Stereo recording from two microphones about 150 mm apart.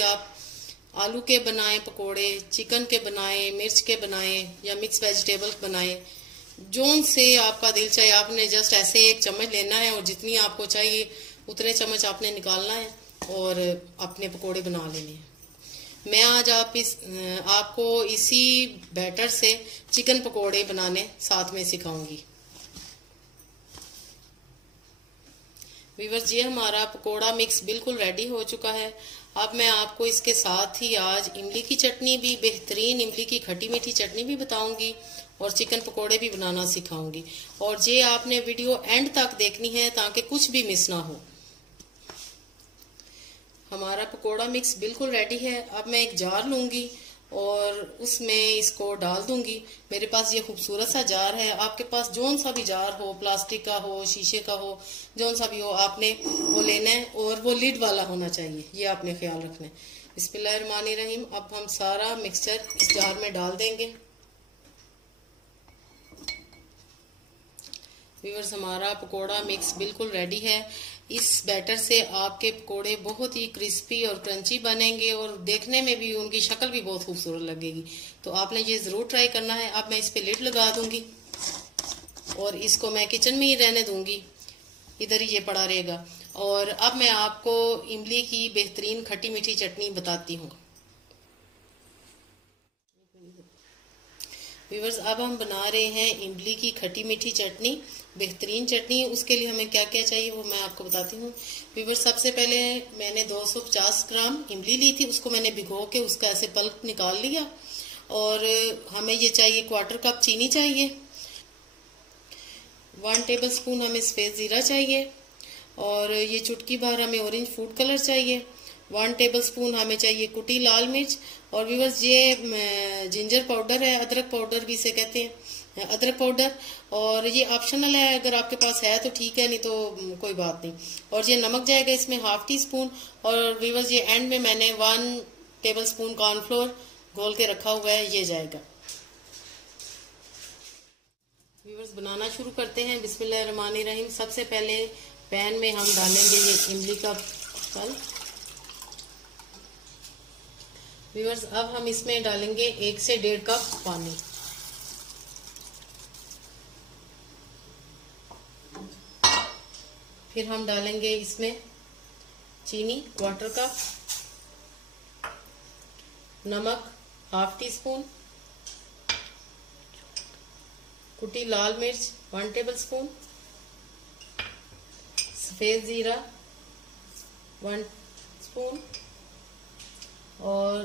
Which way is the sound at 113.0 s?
60° left (ahead or behind).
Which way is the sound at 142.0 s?
45° right (ahead or behind).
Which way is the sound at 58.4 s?
75° left (ahead or behind).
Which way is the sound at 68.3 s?
40° left (ahead or behind).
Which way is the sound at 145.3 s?
50° right (ahead or behind).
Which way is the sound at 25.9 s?
45° left (ahead or behind).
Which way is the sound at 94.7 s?
50° left (ahead or behind).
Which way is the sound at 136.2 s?
55° left (ahead or behind).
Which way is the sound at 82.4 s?
45° left (ahead or behind).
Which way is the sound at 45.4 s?
65° left (ahead or behind).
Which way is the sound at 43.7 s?
65° left (ahead or behind).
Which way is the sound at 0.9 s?
60° left (ahead or behind).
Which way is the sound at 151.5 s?
50° right (ahead or behind).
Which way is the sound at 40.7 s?
45° left (ahead or behind).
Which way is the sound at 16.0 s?
60° left (ahead or behind).